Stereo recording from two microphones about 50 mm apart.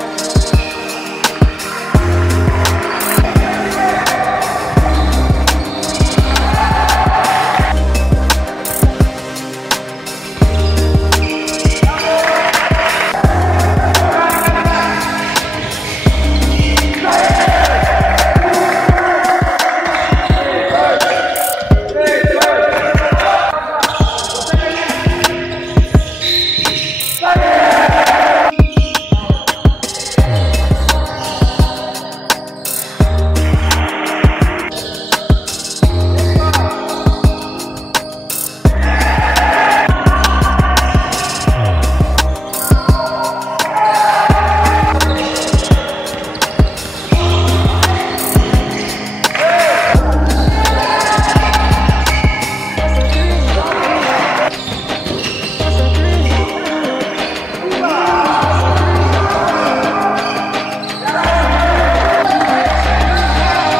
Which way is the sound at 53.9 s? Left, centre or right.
Centre.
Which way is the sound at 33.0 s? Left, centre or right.
Centre.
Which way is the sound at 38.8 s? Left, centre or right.
Centre.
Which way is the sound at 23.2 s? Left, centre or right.
Centre.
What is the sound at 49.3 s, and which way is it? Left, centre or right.
Music, right.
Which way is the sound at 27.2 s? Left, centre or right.
Right.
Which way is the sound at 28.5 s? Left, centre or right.
Centre.